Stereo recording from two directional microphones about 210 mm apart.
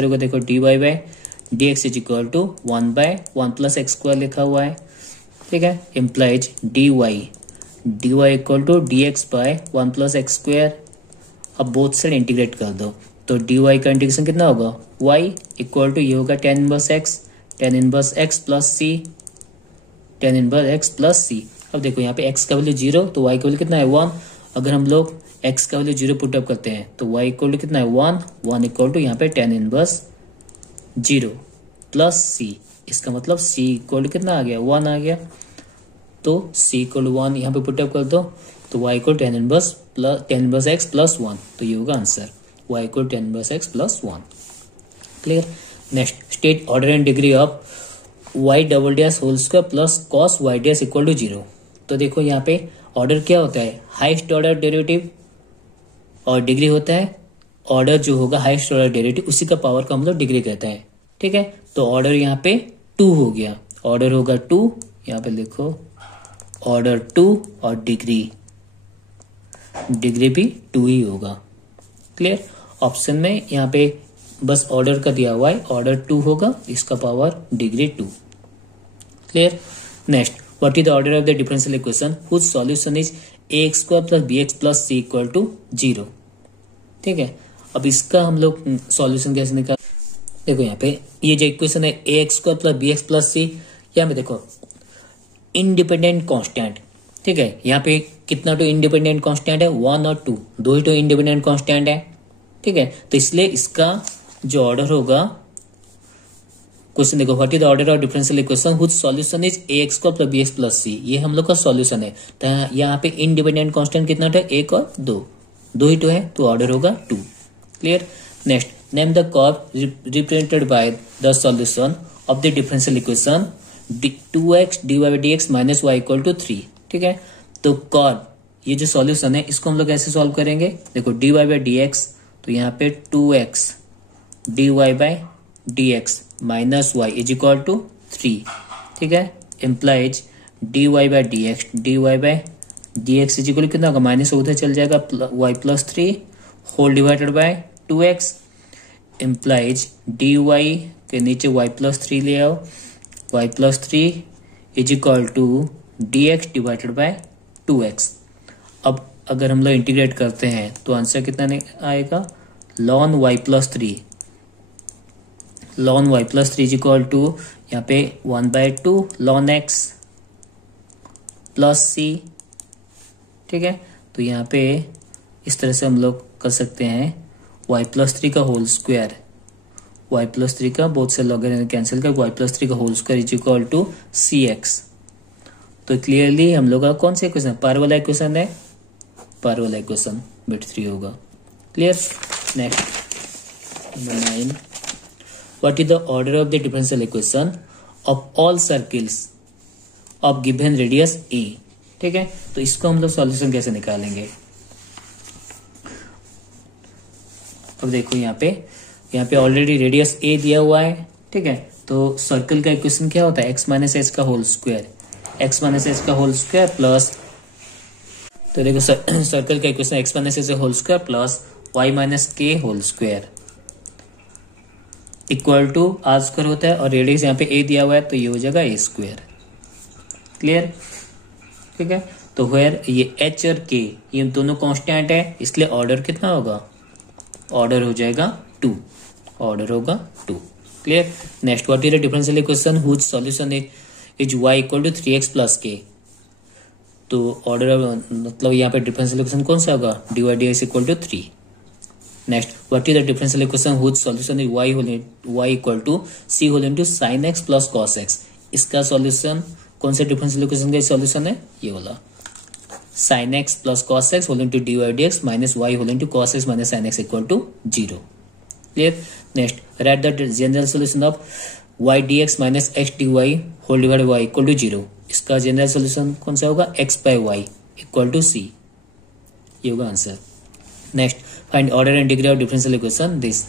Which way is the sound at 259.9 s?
35° right (ahead or behind).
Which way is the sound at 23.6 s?
30° right (ahead or behind).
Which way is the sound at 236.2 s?
35° right (ahead or behind).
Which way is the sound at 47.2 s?
25° right (ahead or behind).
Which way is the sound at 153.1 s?
35° right (ahead or behind).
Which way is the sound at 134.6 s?
40° right (ahead or behind).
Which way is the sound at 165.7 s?
45° right (ahead or behind).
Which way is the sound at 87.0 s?
30° right (ahead or behind).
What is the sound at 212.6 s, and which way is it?
Speech, 40° right (ahead or behind).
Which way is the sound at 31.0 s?
35° right (ahead or behind).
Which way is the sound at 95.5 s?
30° right (ahead or behind).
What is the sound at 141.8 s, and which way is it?
Speech, 40° right (ahead or behind).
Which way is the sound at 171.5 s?
40° right (ahead or behind).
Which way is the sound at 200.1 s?
30° right (ahead or behind).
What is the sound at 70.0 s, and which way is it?
Speech, 35° right (ahead or behind).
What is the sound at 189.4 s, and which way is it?
Speech, 35° right (ahead or behind).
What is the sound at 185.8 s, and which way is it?
Speech, 40° right (ahead or behind).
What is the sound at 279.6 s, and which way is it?
Speech, 30° right (ahead or behind).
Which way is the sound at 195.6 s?
30° right (ahead or behind).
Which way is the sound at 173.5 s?
45° right (ahead or behind).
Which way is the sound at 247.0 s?
30° right (ahead or behind).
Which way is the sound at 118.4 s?
30° right (ahead or behind).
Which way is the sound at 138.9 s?
40° right (ahead or behind).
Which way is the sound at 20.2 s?
40° right (ahead or behind).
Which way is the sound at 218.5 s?
35° right (ahead or behind).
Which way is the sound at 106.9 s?
30° right (ahead or behind).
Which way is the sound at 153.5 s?
40° right (ahead or behind).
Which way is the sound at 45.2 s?
30° right (ahead or behind).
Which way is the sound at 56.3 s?
30° right (ahead or behind).